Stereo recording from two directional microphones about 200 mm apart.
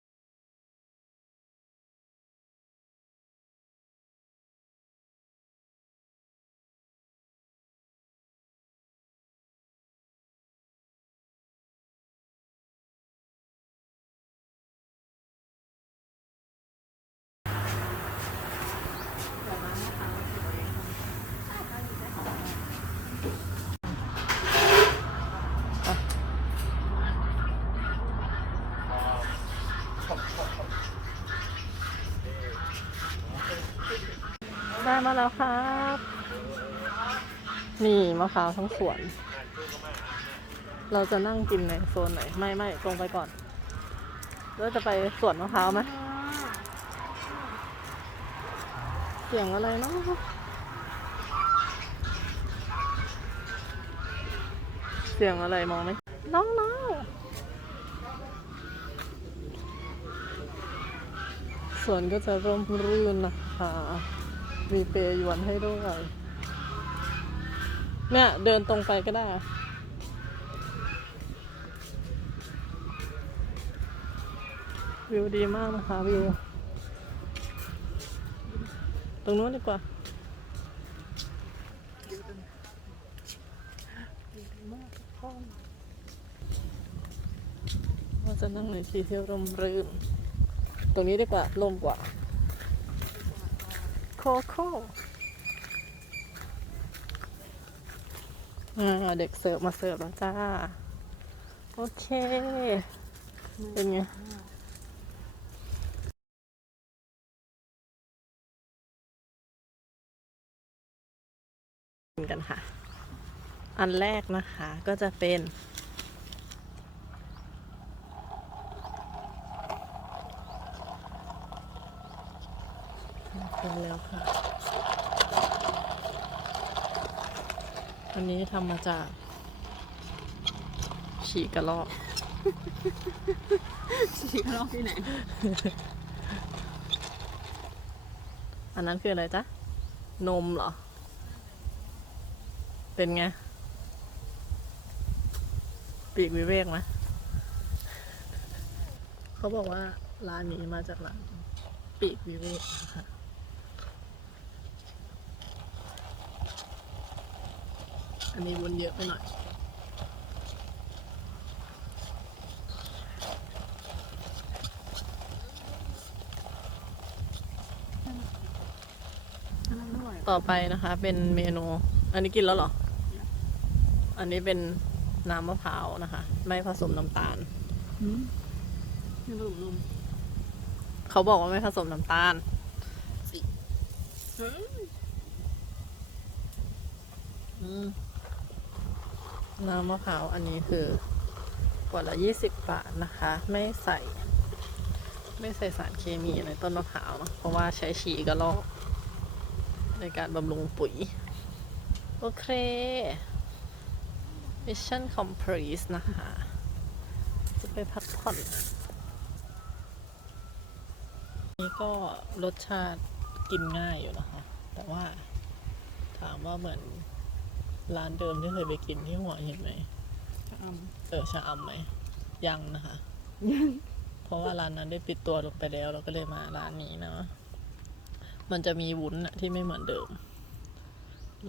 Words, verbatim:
ได้มาแล้วครับนี่มะพร้าวทั้งสวนเราจะนั่งกินในโซนไหนไม่ไม่ตรงไปก่อนเราจะไปสวนมะพร้าวไหมเสียงอะไรเนาะเสียงอะไรมองไหมน้องน้องสวนก็จะร่มรื่นนะคะมีเปยวนให้ด้วยเนี่ยเดินตรงไปก็ได้วิวดีมากนะคะวิวตรงนู้นดีกว่าเราจะนั่งในที่ที่ร่มรื่นตรงนี้ดีกว่าร่มกว่าโคโค่เด็กเสิร์ฟมาเสิร์ฟแล้วจ้าโอเคเป็นไงกันค่ะอันแรกนะคะก็จะเป็นเป็นแล้วค่ะอันนี้ทำมาจากฉีกกระรอกฉีกกระรอกที่ไหนอันนั้นคืออะไรจ๊ะนมเหรอเป็นไงปีกวิเวกไหมเขาบอกว่าร้านนี้มาจากร้านปีกวิเวกนะคะอันนี้วนเยอะไปหน่อยต่อไปนะคะเป็นเมนูอันนี้กินแล้วเหรออันนี้เป็นน้ำมะพร้าวนะคะไม่ผสมน้ำตาลไม่ผสมนมเขาบอกว่าไม่ผสมน้ำตาลน้ำมะพร้าวอันนี้คือกว่าละยี่สิบบาทนะคะไม่ใส่ไม่ใส่สารเคมีในต้นมะพร้าวนะเพราะว่าใช้ฉีกระรอกในการบำรุงปุ๋ยโอเค Mission Complete นะคะจะไปพักผ่อนนี่ก็รสชาติกินง่ายอยู่นะคะแต่ว่าถามว่าเหมือนร้านเดิมที่เคยไปกินที่หัวหินไหมชะอำเออชะอำไหมยังนะคะเพราะว่าร้านนั้นได้ปิดตัวลงไปแล้วเราก็เลยมาร้านนี้นะมันจะมีวุ้นที่ไม่เหมือนเดิม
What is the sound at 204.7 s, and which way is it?
Speech, centre (ahead or behind).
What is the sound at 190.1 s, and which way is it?
Speech, 15° left (ahead or behind).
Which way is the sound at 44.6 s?
5° left (ahead or behind).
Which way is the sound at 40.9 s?
20° left (ahead or behind).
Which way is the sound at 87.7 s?
60° right (ahead or behind).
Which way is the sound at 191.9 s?
10° left (ahead or behind).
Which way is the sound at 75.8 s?
15° left (ahead or behind).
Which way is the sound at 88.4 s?
25° left (ahead or behind).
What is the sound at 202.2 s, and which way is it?
Speech, 5° left (ahead or behind).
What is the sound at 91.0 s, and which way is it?
Speech, 20° left (ahead or behind).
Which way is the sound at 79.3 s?
30° left (ahead or behind).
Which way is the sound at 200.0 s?
Centre (ahead or behind).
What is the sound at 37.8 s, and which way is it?
Speech, 5° left (ahead or behind).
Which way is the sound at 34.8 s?
5° left (ahead or behind).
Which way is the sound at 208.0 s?
5° left (ahead or behind).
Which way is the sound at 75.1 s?
5° left (ahead or behind).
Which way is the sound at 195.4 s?
Centre (ahead or behind).